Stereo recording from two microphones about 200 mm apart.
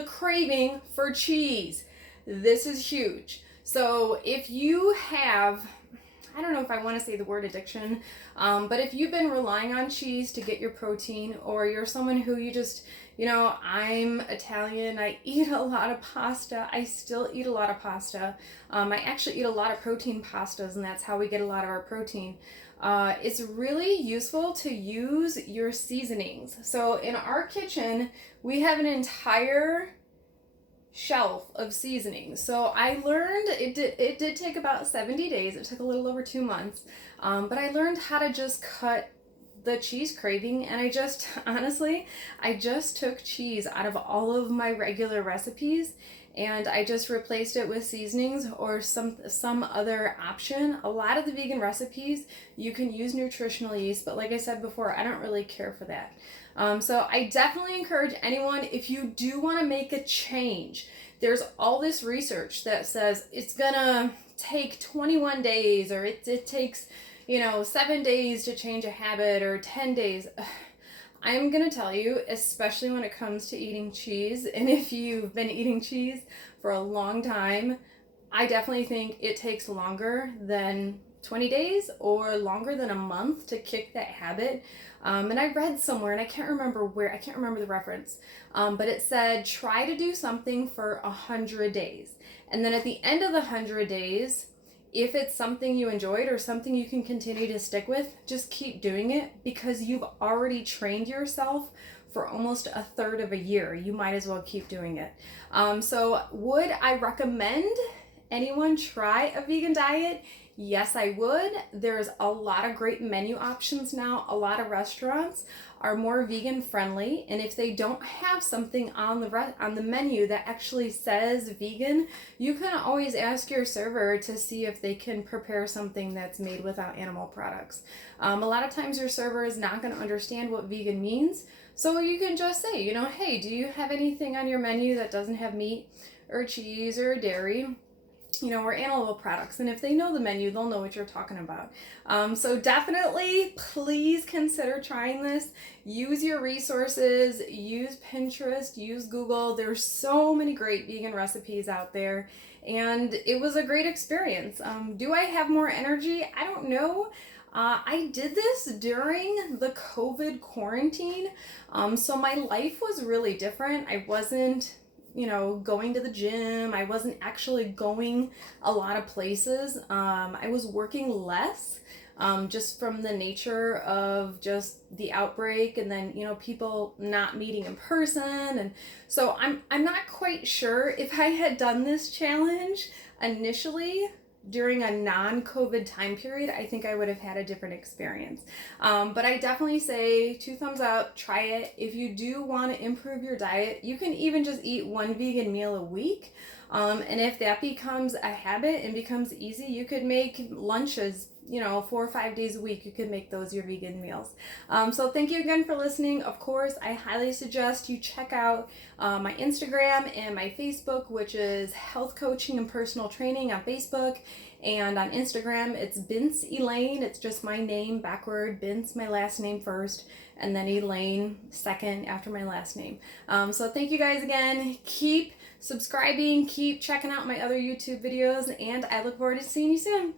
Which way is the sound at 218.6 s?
15° right (ahead or behind).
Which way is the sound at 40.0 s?
15° right (ahead or behind).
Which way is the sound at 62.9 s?
15° right (ahead or behind).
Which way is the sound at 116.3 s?
15° right (ahead or behind).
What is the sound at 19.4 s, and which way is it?
Speech, 15° right (ahead or behind).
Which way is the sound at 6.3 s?
15° right (ahead or behind).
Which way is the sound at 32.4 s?
20° right (ahead or behind).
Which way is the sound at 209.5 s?
15° right (ahead or behind).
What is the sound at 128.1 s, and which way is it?
Speech, 15° right (ahead or behind).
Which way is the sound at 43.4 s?
15° right (ahead or behind).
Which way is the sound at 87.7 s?
15° right (ahead or behind).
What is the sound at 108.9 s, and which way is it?
Speech, 15° right (ahead or behind).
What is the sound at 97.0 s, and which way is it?
Speech, 15° right (ahead or behind).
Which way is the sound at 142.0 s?
15° right (ahead or behind).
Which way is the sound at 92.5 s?
15° right (ahead or behind).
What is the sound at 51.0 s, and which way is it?
A woman's voice, 20° right (ahead or behind).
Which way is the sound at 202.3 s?
15° right (ahead or behind).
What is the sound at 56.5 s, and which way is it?
A woman's voice, 15° right (ahead or behind).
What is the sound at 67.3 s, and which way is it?
A woman's voice, 15° right (ahead or behind).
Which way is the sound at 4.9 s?
15° right (ahead or behind).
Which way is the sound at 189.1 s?
15° right (ahead or behind).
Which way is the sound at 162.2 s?
15° right (ahead or behind).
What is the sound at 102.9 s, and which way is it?
Speech, 15° right (ahead or behind).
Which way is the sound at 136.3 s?
15° right (ahead or behind).